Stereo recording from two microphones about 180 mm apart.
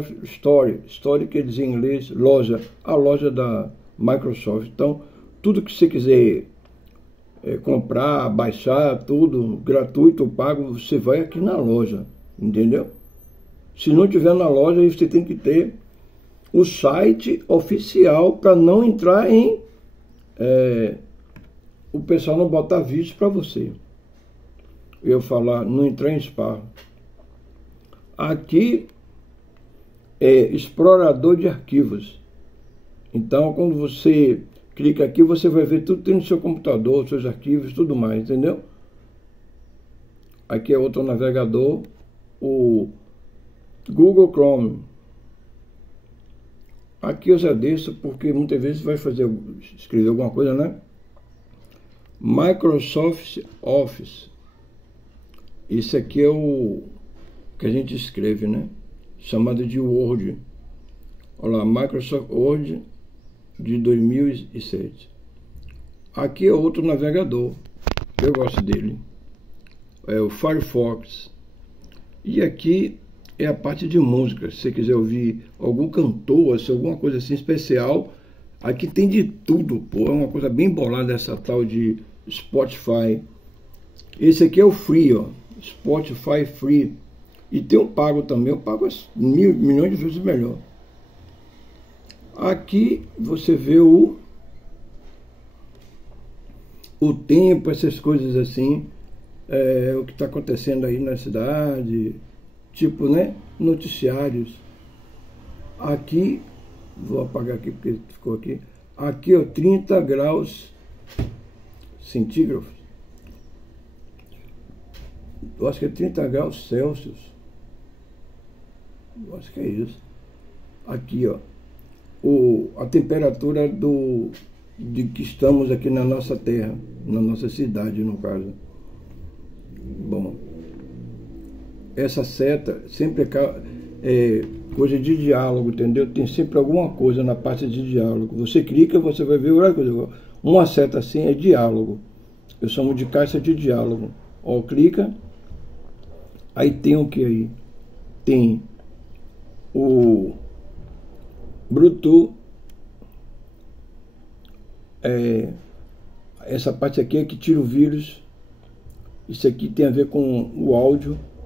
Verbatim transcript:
Store, Store quer dizer em inglês loja, a loja da Microsoft. Então, tudo que você quiser é, comprar, baixar, tudo gratuito ou pago, você vai aqui na loja, entendeu? Se não tiver na loja, você tem que ter o site oficial para não entrar em... É, o pessoal não botar vídeo para você. Eu falar, não entrar em esparro. Aqui é explorador de arquivos. Então, quando você clica aqui, você vai ver tudo que tem no seu computador, seus arquivos, tudo mais, entendeu? Aqui é outro navegador, o Google Chrome. Aqui eu já deixo porque muitas vezes vai fazer, escrever alguma coisa, né? Microsoft Office. Esse aqui é o que a gente escreve, né? Chamado de Word. Olha lá, Microsoft Word de dois mil e sete. Aqui é outro navegador. Eu gosto dele. É o Firefox. E aqui é a parte de música. Se você quiser ouvir algum cantor, se alguma coisa assim especial, aqui tem de tudo, pô. É uma coisa bem bolada essa tal de Spotify. Esse aqui é o free, ó. Spotify Free. E tem o pago também. O pago é mil, milhões de vezes melhor. Aqui você vê o o tempo, essas coisas assim, é, o que está acontecendo aí na cidade, tipo, né, noticiários. Aqui, vou apagar aqui porque ficou aqui. Aqui, ó, trinta graus centígrados. Eu acho que é trinta graus Celsius. Eu acho que é isso. Aqui, ó, o, a temperatura do, de que estamos aqui na nossa terra, na nossa cidade, no caso. Bom, essa seta sempre é coisa de diálogo, entendeu? Tem sempre alguma coisa na parte de diálogo. Você clica, você vai ver uma seta assim, é diálogo. Eu chamo de caixa de diálogo. Ó, clica, aí tem o que aí? Tem o Bluetooth, é, essa parte aqui é que tira o vírus. Isso aqui tem a ver com o áudio,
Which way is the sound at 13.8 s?
5° left (ahead or behind).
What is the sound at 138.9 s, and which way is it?
Speech, 35° left (ahead or behind).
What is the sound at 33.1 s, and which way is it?
Speech, 5° left (ahead or behind).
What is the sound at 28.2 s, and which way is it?
Speech, 5° left (ahead or behind).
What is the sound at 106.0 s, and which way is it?
Speech, 10° left (ahead or behind).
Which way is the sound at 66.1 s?
5° left (ahead or behind).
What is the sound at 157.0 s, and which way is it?
Speech, 5° left (ahead or behind).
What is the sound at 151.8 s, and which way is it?
Speech, centre (ahead or behind).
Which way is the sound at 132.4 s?
55° left (ahead or behind).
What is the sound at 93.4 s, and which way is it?
Speech, 5° left (ahead or behind).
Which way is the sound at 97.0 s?
10° left (ahead or behind).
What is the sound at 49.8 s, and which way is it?
Speech, 15° left (ahead or behind).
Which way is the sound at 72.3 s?
5° left (ahead or behind).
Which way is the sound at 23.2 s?
5° left (ahead or behind).